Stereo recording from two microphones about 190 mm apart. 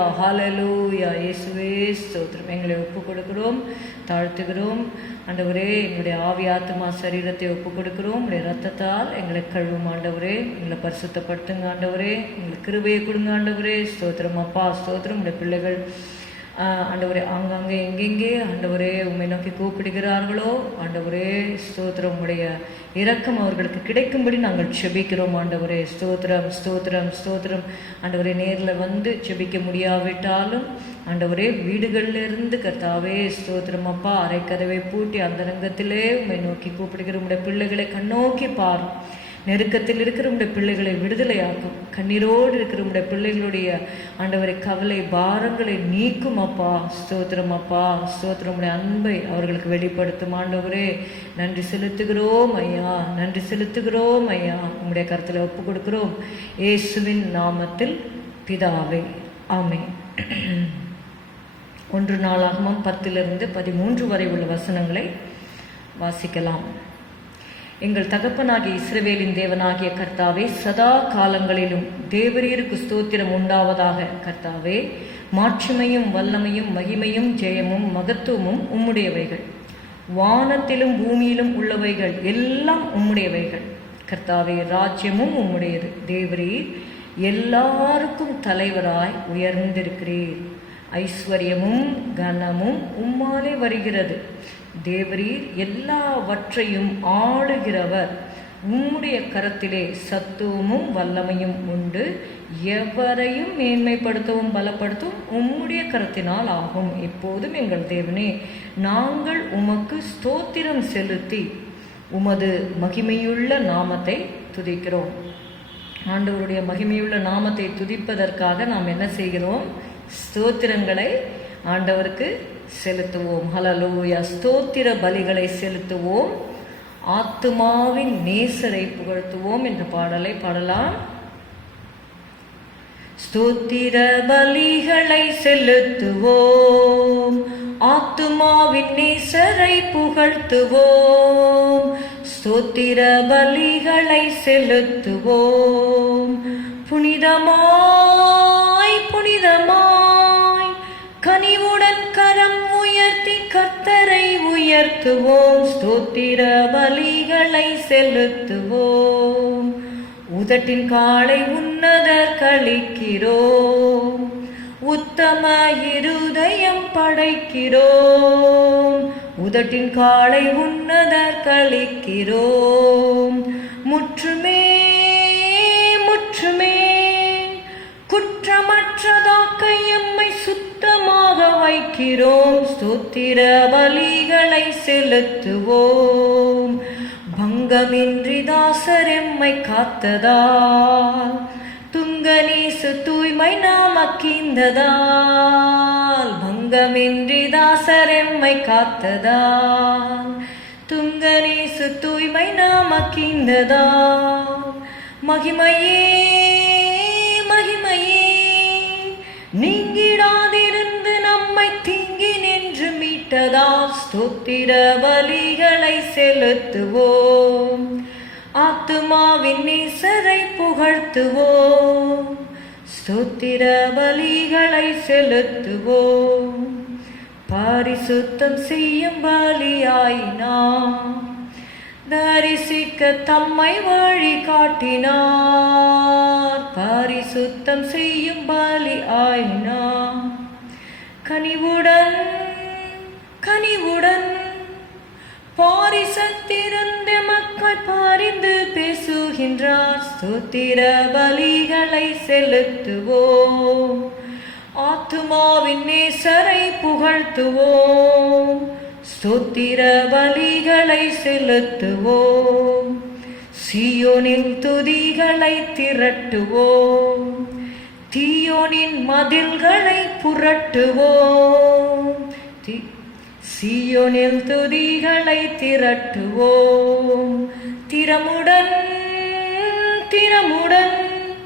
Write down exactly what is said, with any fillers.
ஹல்லேலூயா. இயேசுவே ஸ்தோத்திரம். எங்களை ஒப்பு கொடுக்கிறோம், தாழ்த்துகிறோம். ஆண்டவரே, எங்களுடைய ஆவி ஆத்துமா சரீரத்தை ஒப்பு கொடுக்கிறோம். உடைய ரத்தத்தால் எங்களை கழுவும் ஆண்டவரே. எங்களை பரிசுத்தப்படுத்துங்க ஆண்டவரே. எங்களுக்கு கிருபையை கொடுங்க ஆண்டவரே. ஸ்தோத்திரம் அப்பா, ஸ்தோத்திரம். உடைய பிள்ளைகள் ஆண்டவரே ஆங்காங்கே எங்கெங்கே ஆண்டவரே உம்மை நோக்கி கூப்பிடுகிறார்களோ ஆண்டவரே ஸ்தோத்திரம், உடைய இரக்கம் அவர்களுக்கு கிடைக்கும்படி நாங்கள் செபிக்கிறோம் ஆண்டவரே. ஸ்தோத்திரம் ஸ்தோத்திரம் ஸ்தோத்திரம். ஆண்டவரே, நேரில் வந்து செபிக்க முடியாவிட்டாலும் ஆண்டவரே வீடுகளிலிருந்து கர்த்தாவே ஸ்தோத்திரம் அப்பா, அரைக்கதவை பூட்டி அந்த ரங்கத்திலே உம்மை நோக்கி கூப்பிடுகிற உடைய பிள்ளைகளை கண்ணோக்கி பாரும். நெருக்கத்தில் இருக்கிற உடைய பிள்ளைகளை விடுதலையாக்கும். கண்ணீரோடு இருக்கிற உடைய பிள்ளைகளுடைய ஆண்டவரை கவலை பாரங்களை நீக்கும் அப்பா. ஸ்தோத்திரம் அப்பா, ஸ்தோத்திரம். உடைய அன்பை அவர்களுக்கு வெளிப்படுத்தும் ஆண்டவரே. நன்றி செலுத்துகிறோம் ஐயா, நன்றி செலுத்துகிறோம் ஐயா. உங்களுடைய கருத்தில் ஒப்பு கொடுக்கிறோம் இயேசுவின் நாமத்தில் பிதாவே, ஆமென். ஒன்று நாளாகமம் பத்திலிருந்து பதிமூன்று வரை உள்ள வசனங்களை வாசிக்கலாம். எங்கள் தகப்பனாகிய இஸ்ரவேலின் தேவனாகிய கர்த்தாவே, சதா காலங்களிலும் தேவரீருக்கு ஸ்தோத்திரம் உண்டாவதாக. கர்த்தாவே, மாட்சிமையும் வல்லமையும் மகிமையும் ஜெயமும் மகத்துவமும் உம்முடையவைகள். வானத்திலும் பூமியிலும் உள்ளவைகள் எல்லாம் உம்முடையவைகள். கர்த்தாவே, ராஜ்யமும் உம்முடையது. தேவரீர் எல்லாருக்கும் தலைவராய் உயர்ந்திருக்கிறீர். ஐஸ்வர்யமும் கனமும் உம்மாலே வருகிறது. தேவரீர் எல்லாவற்றையும் ஆளுகிறவர். உம்முடைய கரத்திலே சத்துவமும் வல்லமையும் உண்டு. எவரையும் மேன்மைப்படுத்தவும் பலப்படுத்தவும் உம்முடைய கரத்தினால் ஆகும். இப்போதும் எங்கள் தேவனே, நாங்கள் உமக்கு ஸ்தோத்திரம் செலுத்தி உமது மகிமையுள்ள நாமத்தை துதிக்கிறோம். ஆண்டவருடைய மகிமையுள்ள நாமத்தை துதிப்பதற்காக நாம் என்ன செய்கிறோம்? ஸ்தோத்திரங்களை ஆண்டவருக்கு செலுத்துவோம். ஹல்லேலூயா. ஸ்தோத்திர பலிகளை செலுத்துவோம், ஆத்துமாவின் நேசரை புகழ்த்துவோம் என்ற பாடலை பாடலாம். ஸ்தோத்திர பலிகளை செலுத்துவோம், ஆத்துமாவின் நேசரை புகழ்த்துவோம். ஸ்தோத்திர பலிகளை செலுத்துவோம், புனிதமாய் புனிதமாய் கனிவுடன் கரம் உயர்த்தி கர்த்தரை உயர்த்துவோம். ஸ்தோத்திர பலிகளை செலுத்துவோம், உதட்டின் காலை உன்னதர் கழிக்கிறோம். உத்தம இருதயம் படைக்கிறோம், உதட்டின் காலை உன்னதர் கழிக்கிறோம். முற்றுமே முற்றுமே குற்றமற்றதாக்க எம்மை சுத்தமாக வைக்கிறோம். ஸ்தோத்திர பலிகளை செலுத்துவோம், பங்கமின்றி தாசர் எம்மை காத்ததால், துங்கநேசு தூய்மை நாமக்கிந்ததால். பங்கமின்றி தாசர் எம்மை காத்ததால், துங்கநேசு தூய்மை நாமக்கிந்ததால். மகிமையே மகிமையே நீங்கிடாதிருந்து நம்மை தீங்கி நின்று மீட்டதால். ஸ்தோத்திர பலிகளை செலுத்துவோம், ஆத்துமாவின் நேசரை புகழ்த்துவோம். ஸ்தோத்திர பலிகளை செலுத்துவோம், பரிசுத்தம் செய்யும் பலியாயினார். தரிசிக்க தம்மை வழி காட்டினார், பரிசுத்தம் செய்யும் பலி ஆயினார். கனிவுடன் கனிவுடன் பாரிசத்திருந்த மக்கள் பாரிந்து பேசுகின்றார். ஸ்தோத்திர பலிகளை செலுத்துவோம், ஆத்துமாவின் நேசரை புகழ்த்துவோம். ஸ்தோத்திர பலிகளை செலுத்துவோம், சீயோனின் துதிகளை திரட்டுவோம். தீயோனின் மதில்களை புரட்டுவோம், சீயோனில் துதிகளை திரட்டுவோம். திறமுடன் திறமுடன்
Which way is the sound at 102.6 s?
50° left (ahead or behind).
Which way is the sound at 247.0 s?
50° left (ahead or behind).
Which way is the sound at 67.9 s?
50° left (ahead or behind).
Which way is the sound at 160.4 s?
50° left (ahead or behind).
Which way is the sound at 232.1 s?
50° left (ahead or behind).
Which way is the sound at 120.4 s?
50° left (ahead or behind).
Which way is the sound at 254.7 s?
50° left (ahead or behind).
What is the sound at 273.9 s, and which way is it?
Music, 50° left (ahead or behind).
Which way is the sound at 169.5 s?
50° left (ahead or behind).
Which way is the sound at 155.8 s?
50° left (ahead or behind).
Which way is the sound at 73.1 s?
50° left (ahead or behind).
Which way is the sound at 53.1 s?
55° left (ahead or behind).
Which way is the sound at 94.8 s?
50° left (ahead or behind).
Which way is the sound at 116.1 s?
50° left (ahead or behind).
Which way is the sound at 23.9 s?
50° left (ahead or behind).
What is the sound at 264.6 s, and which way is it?
Music, 50° left (ahead or behind).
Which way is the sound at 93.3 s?
50° left (ahead or behind).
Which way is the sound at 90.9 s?
45° left (ahead or behind).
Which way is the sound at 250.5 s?
50° left (ahead or behind).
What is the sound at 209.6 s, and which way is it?
Singing, 50° left (ahead or behind).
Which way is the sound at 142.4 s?
50° left (ahead or behind).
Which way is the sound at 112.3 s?
50° left (ahead or behind).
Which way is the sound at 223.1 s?
50° left (ahead or behind).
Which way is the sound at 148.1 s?
50° left (ahead or behind).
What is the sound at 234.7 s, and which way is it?
Music, 50° left (ahead or behind).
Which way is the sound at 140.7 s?
50° left (ahead or behind).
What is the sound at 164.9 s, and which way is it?
Music, 50° left (ahead or behind).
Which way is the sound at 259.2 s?
50° left (ahead or behind).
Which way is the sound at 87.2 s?
50° left (ahead or behind).